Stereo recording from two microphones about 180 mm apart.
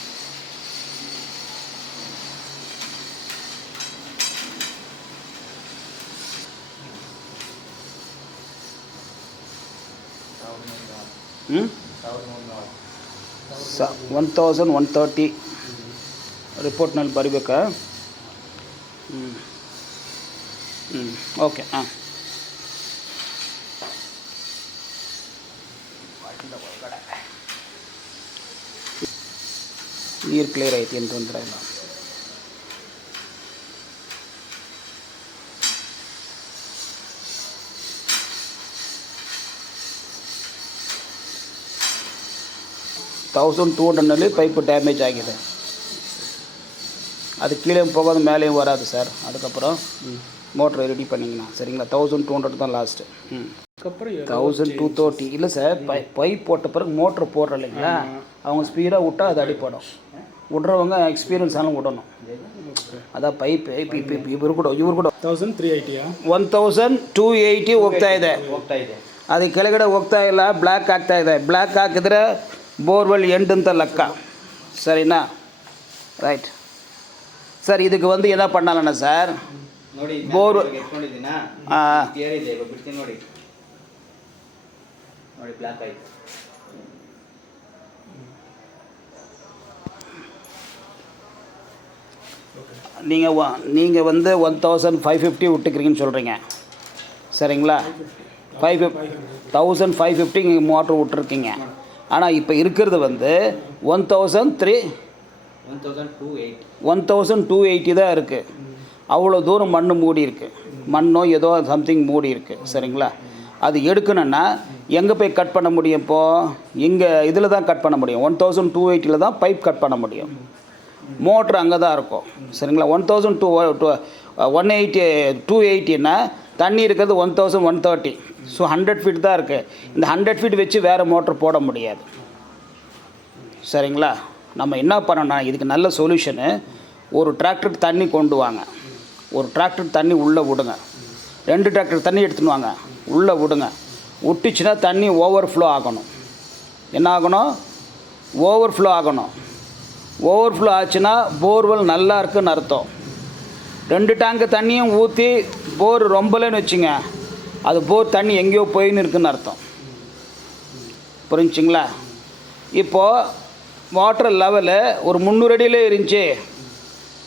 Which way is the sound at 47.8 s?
5° right (ahead or behind).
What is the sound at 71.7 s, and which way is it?
A man's voice, 10° left (ahead or behind).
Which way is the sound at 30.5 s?
15° right (ahead or behind).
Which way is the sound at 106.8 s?
5° right (ahead or behind).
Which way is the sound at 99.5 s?
10° right (ahead or behind).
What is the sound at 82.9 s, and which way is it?
Speech, 15° right (ahead or behind).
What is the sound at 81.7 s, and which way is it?
A man's voice, centre (ahead or behind).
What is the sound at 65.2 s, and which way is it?
Speech, 20° right (ahead or behind).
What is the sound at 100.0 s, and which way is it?
A man's voice, 25° right (ahead or behind).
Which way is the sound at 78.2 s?
20° right (ahead or behind).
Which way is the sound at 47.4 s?
5° right (ahead or behind).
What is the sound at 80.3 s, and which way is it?
A man's voice, 5° right (ahead or behind).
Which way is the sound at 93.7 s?
10° left (ahead or behind).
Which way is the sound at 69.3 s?
15° left (ahead or behind).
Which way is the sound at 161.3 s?
5° right (ahead or behind).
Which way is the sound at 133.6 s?
Centre (ahead or behind).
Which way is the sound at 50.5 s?
10° left (ahead or behind).